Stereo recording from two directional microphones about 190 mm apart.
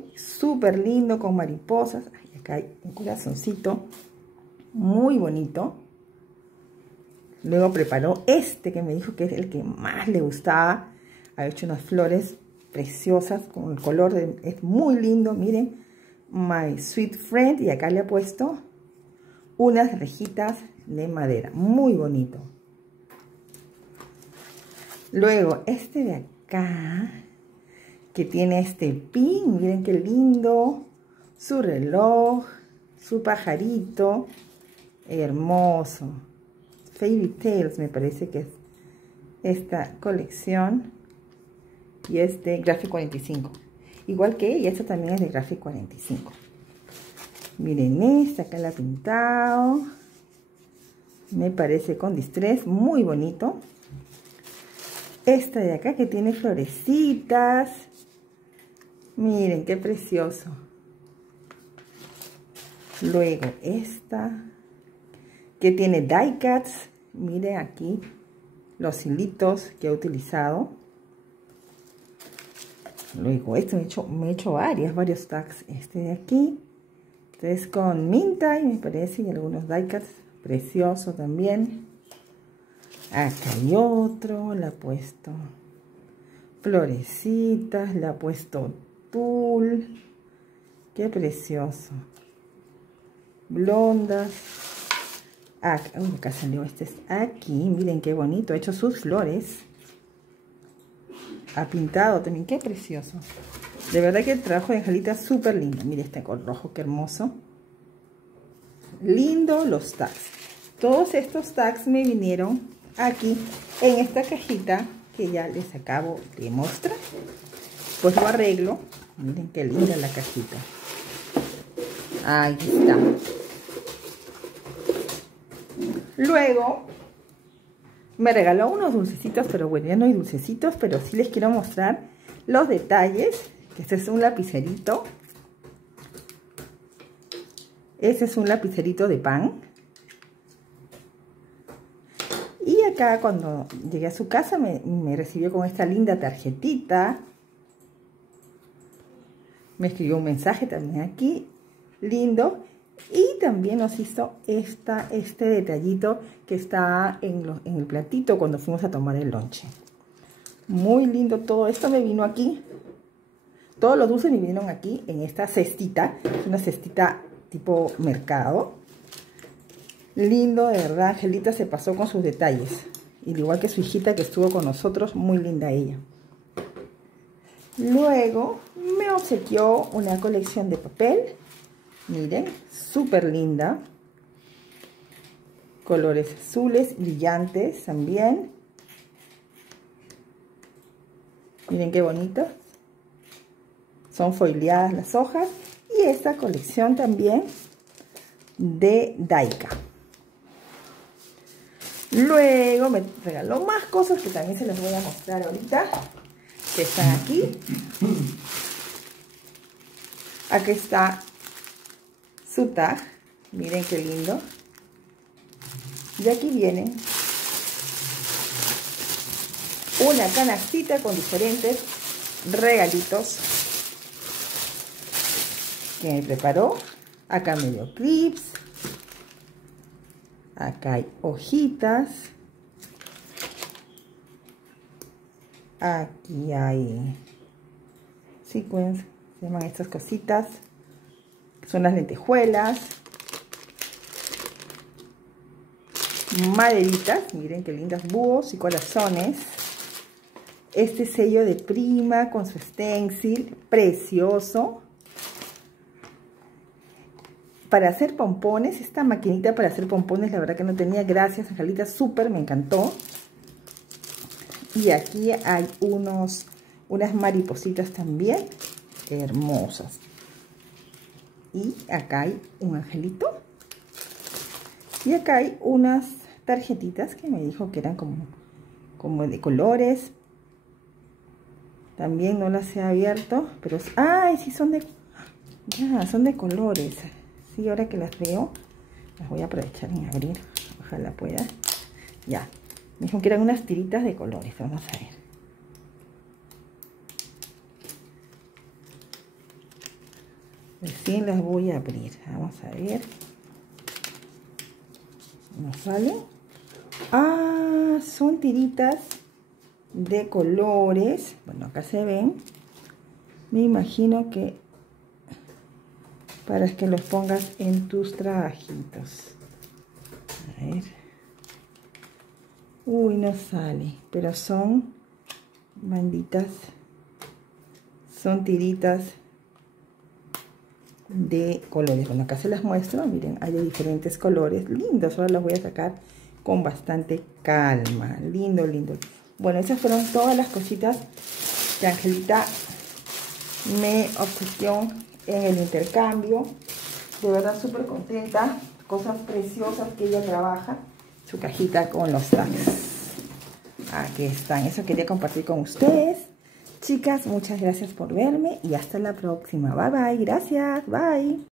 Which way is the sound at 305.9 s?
30° right (ahead or behind).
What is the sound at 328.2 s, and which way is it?
Speech, 40° right (ahead or behind).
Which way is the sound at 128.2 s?
5° right (ahead or behind).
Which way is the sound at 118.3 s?
10° right (ahead or behind).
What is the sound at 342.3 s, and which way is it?
Speech, 30° right (ahead or behind).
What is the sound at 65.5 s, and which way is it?
Speech, 15° right (ahead or behind).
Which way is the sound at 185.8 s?
25° right (ahead or behind).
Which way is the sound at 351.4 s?
15° right (ahead or behind).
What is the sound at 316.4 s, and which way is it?
Speech, 20° right (ahead or behind).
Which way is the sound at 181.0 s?
25° right (ahead or behind).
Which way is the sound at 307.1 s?
30° right (ahead or behind).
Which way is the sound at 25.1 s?
20° right (ahead or behind).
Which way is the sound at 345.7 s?
25° right (ahead or behind).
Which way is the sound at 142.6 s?
15° right (ahead or behind).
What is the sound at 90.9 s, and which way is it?
Speech, 15° right (ahead or behind).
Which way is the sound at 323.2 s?
40° right (ahead or behind).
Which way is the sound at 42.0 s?
10° right (ahead or behind).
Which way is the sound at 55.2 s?
15° right (ahead or behind).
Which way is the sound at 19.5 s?
15° right (ahead or behind).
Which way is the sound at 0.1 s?
10° right (ahead or behind).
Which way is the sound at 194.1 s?
20° right (ahead or behind).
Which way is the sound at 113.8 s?
20° right (ahead or behind).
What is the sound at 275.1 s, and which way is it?
Speech, 15° right (ahead or behind).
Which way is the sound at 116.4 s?
10° right (ahead or behind).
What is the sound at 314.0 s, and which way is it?
Speech, 25° right (ahead or behind).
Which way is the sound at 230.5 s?
20° right (ahead or behind).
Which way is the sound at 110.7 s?
5° right (ahead or behind).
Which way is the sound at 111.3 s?
15° left (ahead or behind).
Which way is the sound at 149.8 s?
20° right (ahead or behind).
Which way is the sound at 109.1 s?
15° right (ahead or behind).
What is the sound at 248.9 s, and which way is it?
Speech, 10° right (ahead or behind).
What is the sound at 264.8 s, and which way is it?
Speech, 25° right (ahead or behind).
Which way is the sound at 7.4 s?
15° right (ahead or behind).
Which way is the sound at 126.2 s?
Centre (ahead or behind).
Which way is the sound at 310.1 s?
35° right (ahead or behind).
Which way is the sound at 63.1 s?
15° right (ahead or behind).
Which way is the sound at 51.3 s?
15° right (ahead or behind).